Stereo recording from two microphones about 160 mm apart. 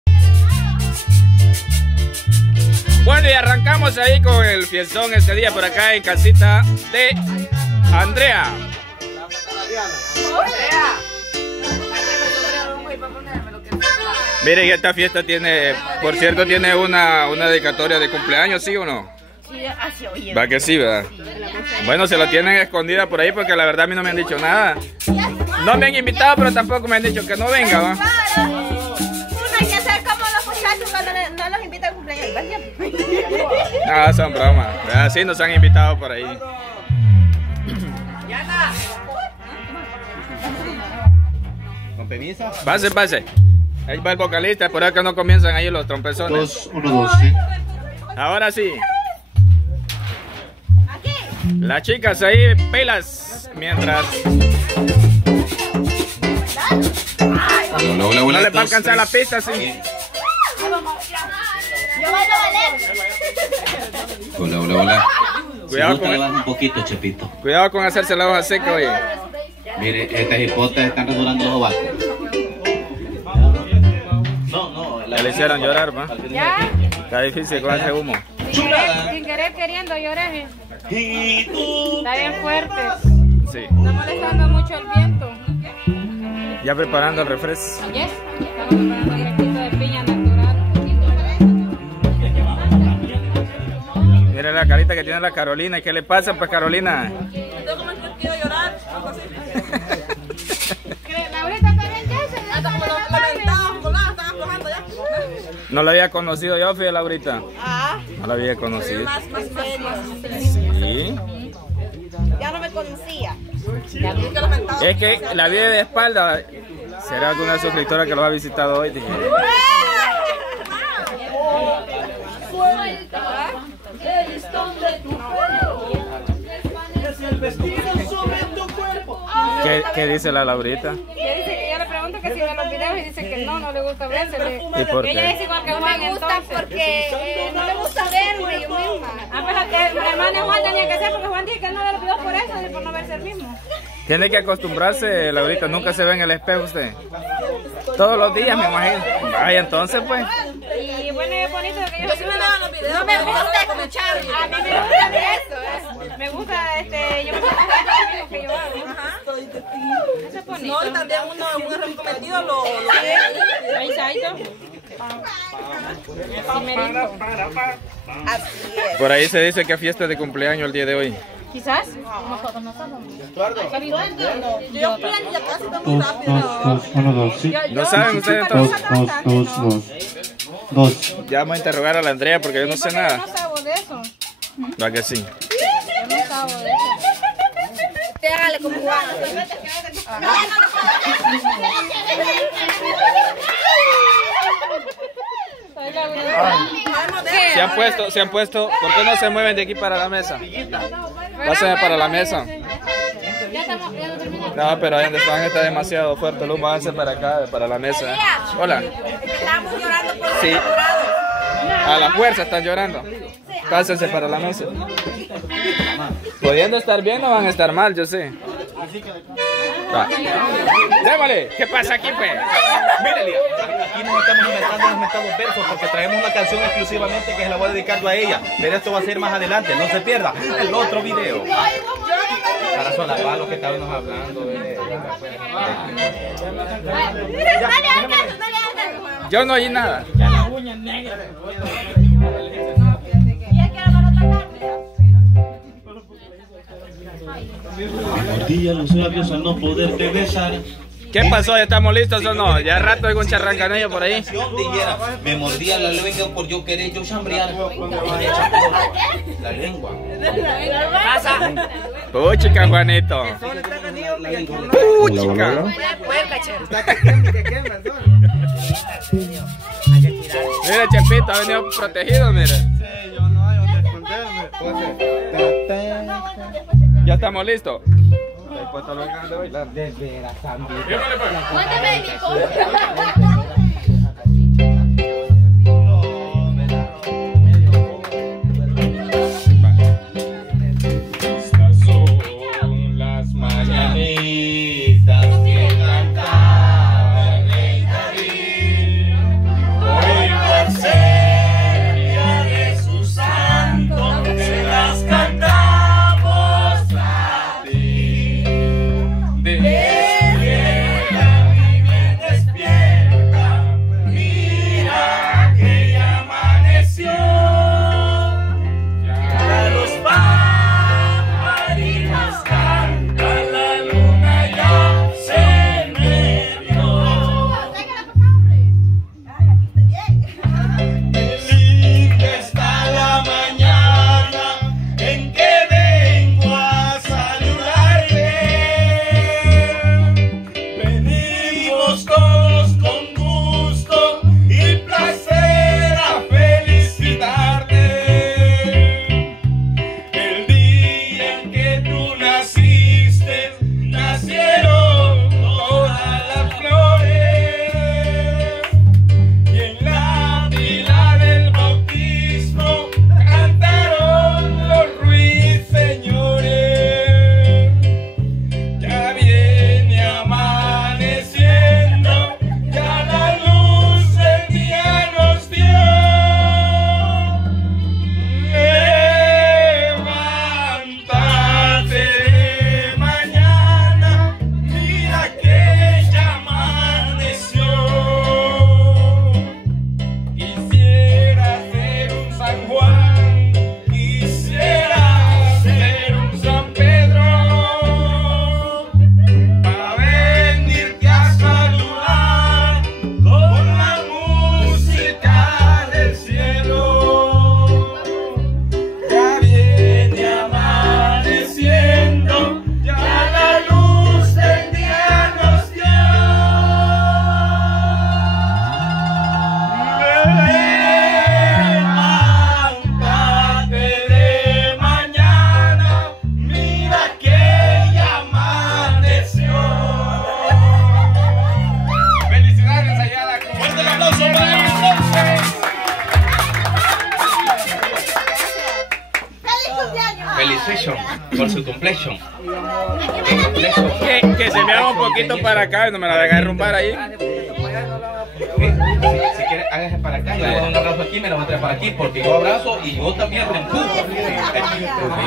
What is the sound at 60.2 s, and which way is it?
Music, 10° left (ahead or behind).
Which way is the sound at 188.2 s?
5° left (ahead or behind).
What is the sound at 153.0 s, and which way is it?
Speech, centre (ahead or behind).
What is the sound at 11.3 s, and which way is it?
Music, 20° left (ahead or behind).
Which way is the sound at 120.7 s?
20° right (ahead or behind).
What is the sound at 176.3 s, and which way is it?
Speech, 15° left (ahead or behind).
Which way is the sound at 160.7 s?
20° right (ahead or behind).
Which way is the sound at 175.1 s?
25° right (ahead or behind).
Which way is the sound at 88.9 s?
20° left (ahead or behind).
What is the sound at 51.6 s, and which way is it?
A man's voice, centre (ahead or behind).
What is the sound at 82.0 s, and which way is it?
A woman's voice, 10° left (ahead or behind).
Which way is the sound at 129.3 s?
20° left (ahead or behind).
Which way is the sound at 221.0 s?
25° right (ahead or behind).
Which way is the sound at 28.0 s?
20° right (ahead or behind).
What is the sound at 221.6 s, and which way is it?
Speech, 5° right (ahead or behind).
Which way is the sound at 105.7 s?
20° left (ahead or behind).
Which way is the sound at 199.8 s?
20° left (ahead or behind).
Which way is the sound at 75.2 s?
10° left (ahead or behind).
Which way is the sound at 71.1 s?
40° right (ahead or behind).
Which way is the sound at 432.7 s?
15° right (ahead or behind).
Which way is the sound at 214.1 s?
20° right (ahead or behind).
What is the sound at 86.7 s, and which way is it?
Speech, 20° left (ahead or behind).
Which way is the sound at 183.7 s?
25° left (ahead or behind).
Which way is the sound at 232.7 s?
Centre (ahead or behind).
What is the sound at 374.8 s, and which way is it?
Music, 5° right (ahead or behind).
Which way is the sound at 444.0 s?
Centre (ahead or behind).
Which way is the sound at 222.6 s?
15° left (ahead or behind).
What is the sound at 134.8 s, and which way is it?
Speech, 20° left (ahead or behind).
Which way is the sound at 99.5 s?
15° left (ahead or behind).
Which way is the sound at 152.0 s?
20° right (ahead or behind).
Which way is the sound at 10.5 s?
5° right (ahead or behind).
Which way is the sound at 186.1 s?
25° left (ahead or behind).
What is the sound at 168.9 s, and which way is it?
Speech, 10° left (ahead or behind).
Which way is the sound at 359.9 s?
10° right (ahead or behind).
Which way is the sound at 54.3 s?
10° left (ahead or behind).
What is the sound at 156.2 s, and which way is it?
Speech, 10° left (ahead or behind).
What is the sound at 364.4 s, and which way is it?
Music, 10° right (ahead or behind).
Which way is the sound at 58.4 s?
15° left (ahead or behind).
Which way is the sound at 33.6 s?
Centre (ahead or behind).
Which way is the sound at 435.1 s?
25° left (ahead or behind).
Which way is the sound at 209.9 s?
10° left (ahead or behind).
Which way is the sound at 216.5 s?
25° right (ahead or behind).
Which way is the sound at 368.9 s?
5° right (ahead or behind).